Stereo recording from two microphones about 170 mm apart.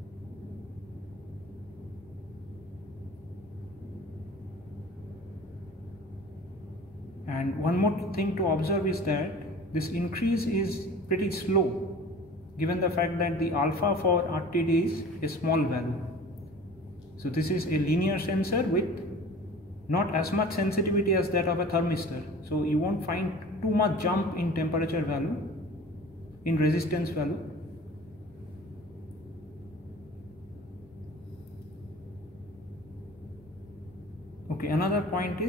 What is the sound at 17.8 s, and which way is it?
A man's voice, 65° left (ahead or behind).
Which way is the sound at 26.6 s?
65° left (ahead or behind).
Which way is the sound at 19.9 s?
65° left (ahead or behind).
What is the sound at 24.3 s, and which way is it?
A man's voice, 65° left (ahead or behind).